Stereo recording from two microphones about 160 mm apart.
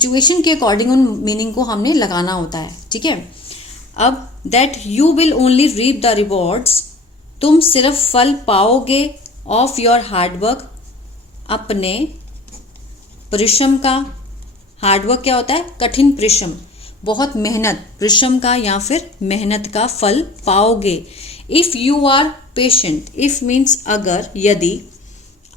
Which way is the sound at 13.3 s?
40° left (ahead or behind).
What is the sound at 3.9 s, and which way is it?
A woman's voice, 45° left (ahead or behind).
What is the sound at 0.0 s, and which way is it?
Speech, 25° left (ahead or behind).